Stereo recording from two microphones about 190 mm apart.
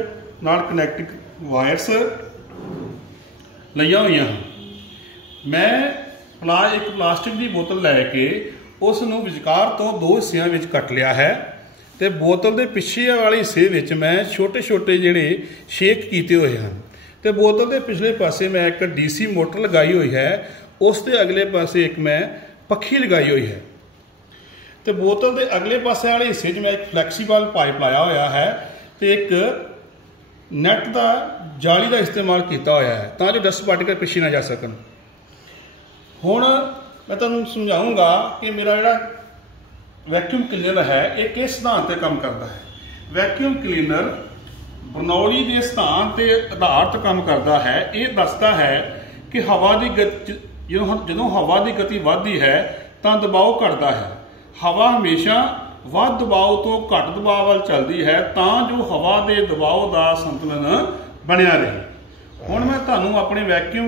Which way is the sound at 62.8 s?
55° left (ahead or behind).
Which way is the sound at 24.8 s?
45° left (ahead or behind).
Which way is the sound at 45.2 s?
35° left (ahead or behind).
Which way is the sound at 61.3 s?
55° left (ahead or behind).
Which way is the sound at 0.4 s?
60° left (ahead or behind).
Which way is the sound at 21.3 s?
70° left (ahead or behind).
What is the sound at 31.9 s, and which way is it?
A man's voice, 50° left (ahead or behind).